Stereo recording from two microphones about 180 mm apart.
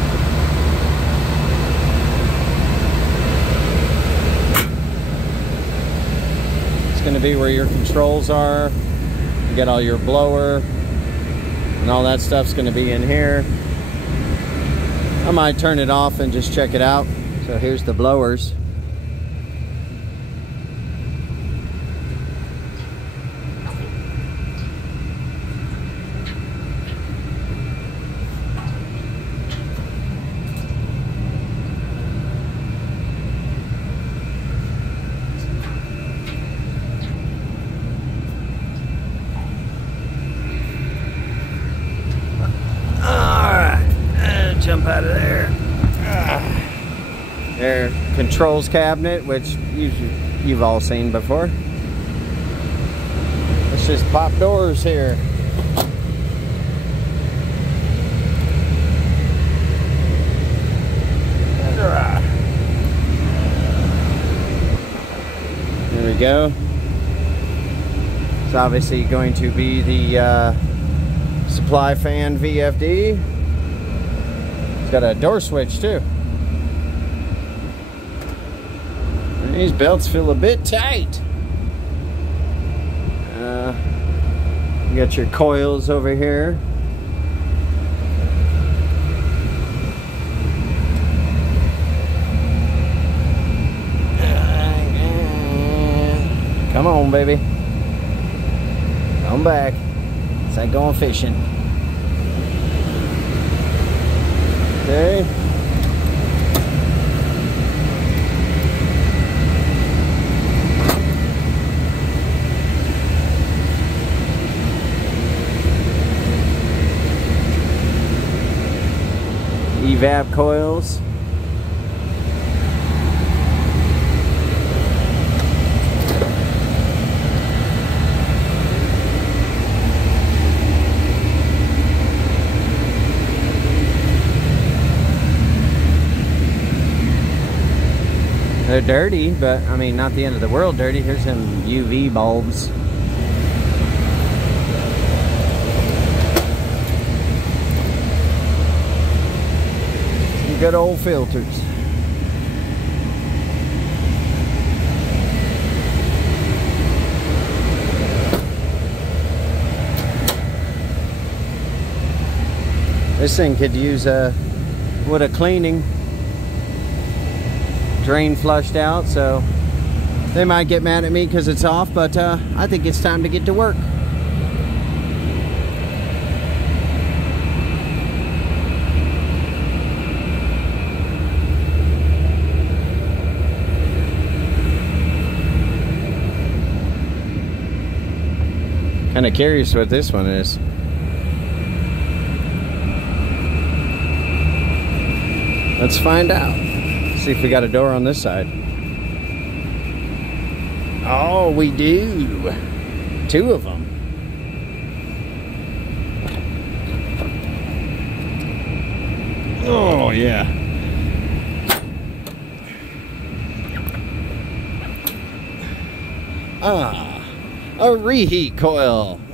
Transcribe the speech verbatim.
It's going to be where your controls are. You get all your blower and all that stuff's going to be in here. I might turn it off and just check it out. So here's the blowers. Jump out of there. Ah. Their controls cabinet, which you've, you've all seen before. Let's just pop doors here. There we go. It's obviously going to be the uh, supply fan V F D. Got a door switch too. And these belts feel a bit tight. Uh, you got your coils over here. Come on, baby. Come back. It's like going fishing. Okay. Evap coils. They're dirty, but I mean, not the end of the world dirty. Here's some U V bulbs. Some good old filters. This thing could use a, what a cleaning. Drain flushed out, so they might get mad at me because it's off, but uh, I think it's time to get to work. Kind of curious what this one is. Let's find out. See if we got a door on this side. Oh, we do. Two of them. Oh, yeah. Ah, a reheat coil.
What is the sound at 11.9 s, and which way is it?
Speech, 25° right (ahead or behind).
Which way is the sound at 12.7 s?
15° right (ahead or behind).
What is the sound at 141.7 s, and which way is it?
Speech, 15° right (ahead or behind).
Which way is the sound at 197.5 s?
30° right (ahead or behind).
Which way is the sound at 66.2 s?
30° right (ahead or behind).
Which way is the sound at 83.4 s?
10° left (ahead or behind).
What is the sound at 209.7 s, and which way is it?
Speech, 35° right (ahead or behind).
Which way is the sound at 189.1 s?
40° right (ahead or behind).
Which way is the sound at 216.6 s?
30° right (ahead or behind).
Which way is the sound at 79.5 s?
30° right (ahead or behind).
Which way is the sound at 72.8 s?
10° right (ahead or behind).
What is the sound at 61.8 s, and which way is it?
Vehicle, 15° right (ahead or behind).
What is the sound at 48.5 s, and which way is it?
Speech, 15° right (ahead or behind).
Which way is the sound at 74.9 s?
10° right (ahead or behind).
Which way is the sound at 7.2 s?
30° right (ahead or behind).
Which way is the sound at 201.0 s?
20° right (ahead or behind).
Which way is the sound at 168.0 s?
Centre (ahead or behind).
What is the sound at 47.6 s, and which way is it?
Speech, 5° left (ahead or behind).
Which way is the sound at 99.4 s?
20° right (ahead or behind).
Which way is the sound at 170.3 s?
25° right (ahead or behind).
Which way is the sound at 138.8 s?
15° right (ahead or behind).